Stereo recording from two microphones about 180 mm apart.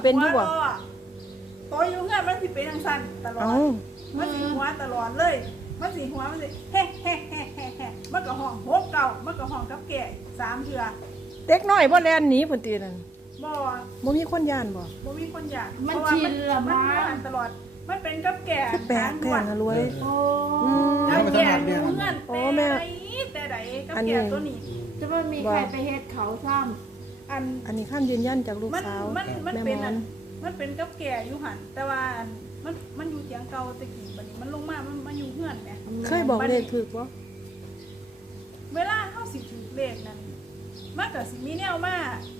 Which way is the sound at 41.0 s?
5° left (ahead or behind).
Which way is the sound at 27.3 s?
15° left (ahead or behind).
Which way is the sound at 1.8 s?
5° left (ahead or behind).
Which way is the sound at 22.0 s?
10° left (ahead or behind).